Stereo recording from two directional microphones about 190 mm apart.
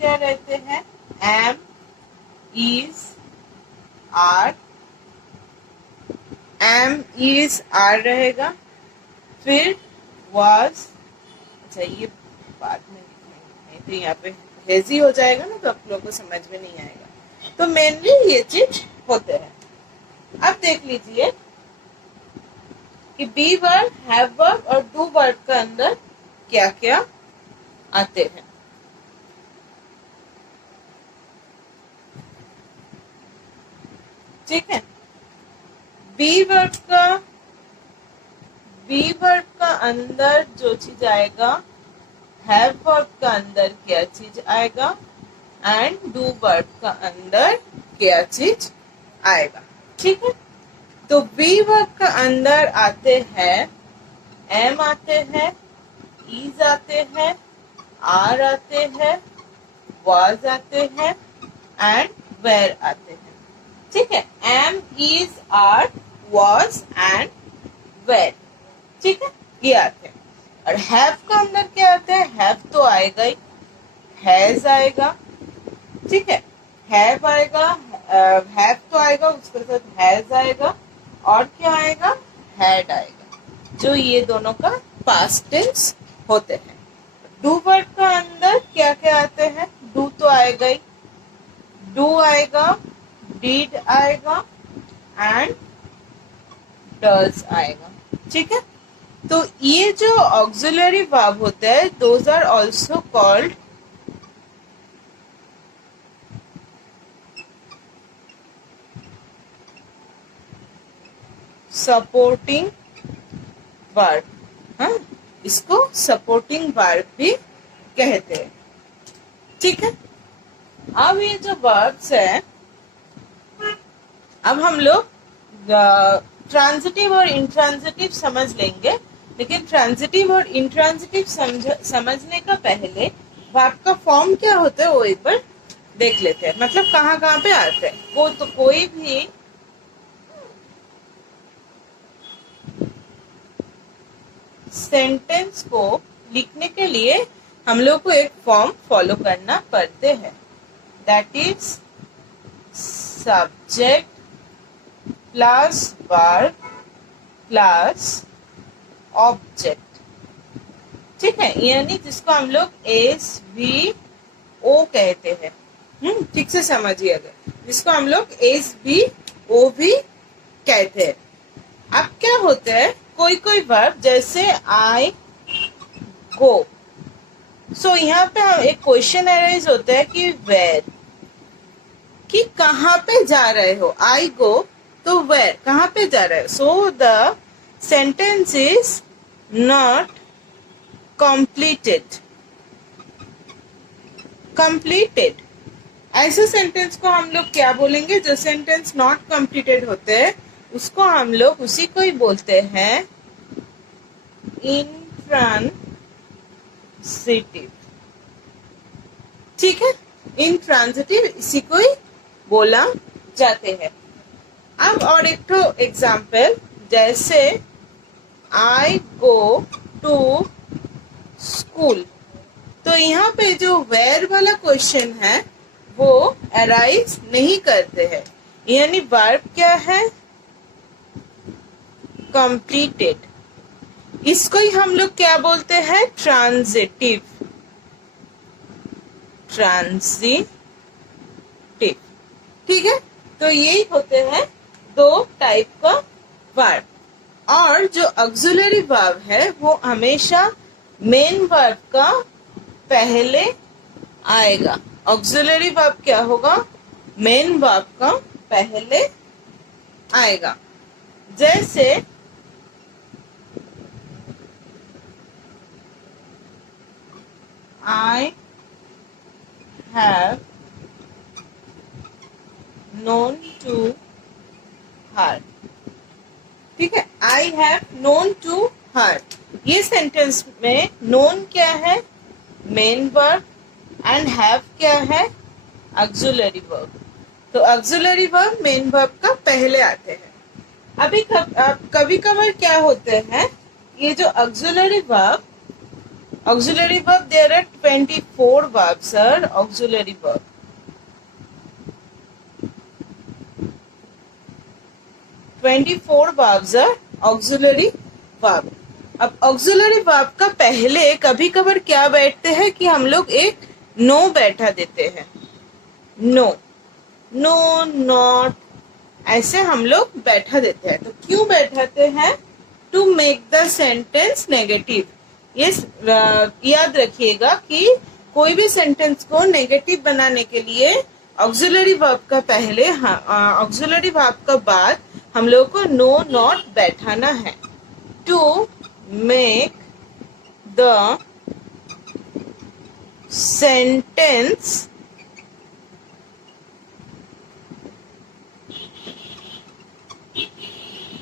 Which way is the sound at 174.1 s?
45° left (ahead or behind).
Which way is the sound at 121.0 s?
20° left (ahead or behind).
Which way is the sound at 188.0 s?
40° left (ahead or behind).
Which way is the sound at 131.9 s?
40° left (ahead or behind).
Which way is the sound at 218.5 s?
40° left (ahead or behind).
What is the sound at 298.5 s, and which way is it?
Speech, 45° left (ahead or behind).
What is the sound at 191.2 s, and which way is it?
Speech, 40° left (ahead or behind).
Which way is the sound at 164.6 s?
45° left (ahead or behind).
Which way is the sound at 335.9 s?
45° left (ahead or behind).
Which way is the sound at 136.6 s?
15° left (ahead or behind).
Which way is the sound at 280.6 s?
45° left (ahead or behind).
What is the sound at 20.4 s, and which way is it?
A woman's voice, 10° left (ahead or behind).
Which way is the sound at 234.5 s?
25° left (ahead or behind).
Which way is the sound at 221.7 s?
40° left (ahead or behind).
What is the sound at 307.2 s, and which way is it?
A woman's voice, 25° left (ahead or behind).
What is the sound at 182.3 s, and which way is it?
Speech, 30° left (ahead or behind).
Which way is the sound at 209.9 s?
25° left (ahead or behind).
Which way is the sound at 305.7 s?
45° left (ahead or behind).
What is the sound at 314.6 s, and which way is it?
A woman's voice, 40° left (ahead or behind).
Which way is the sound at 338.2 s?
45° left (ahead or behind).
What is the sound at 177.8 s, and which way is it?
A woman's voice, 45° left (ahead or behind).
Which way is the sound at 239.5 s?
35° left (ahead or behind).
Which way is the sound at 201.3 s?
45° left (ahead or behind).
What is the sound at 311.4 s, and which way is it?
A woman's voice, 30° left (ahead or behind).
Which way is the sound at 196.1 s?
20° left (ahead or behind).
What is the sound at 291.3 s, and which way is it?
A woman's voice, 25° left (ahead or behind).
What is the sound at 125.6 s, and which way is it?
A woman's voice, 45° left (ahead or behind).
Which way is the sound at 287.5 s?
45° left (ahead or behind).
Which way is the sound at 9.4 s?
45° left (ahead or behind).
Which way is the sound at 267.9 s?
45° left (ahead or behind).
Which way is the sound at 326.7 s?
40° left (ahead or behind).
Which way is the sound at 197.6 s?
20° left (ahead or behind).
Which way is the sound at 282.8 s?
45° left (ahead or behind).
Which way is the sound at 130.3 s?
25° left (ahead or behind).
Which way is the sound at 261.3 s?
40° left (ahead or behind).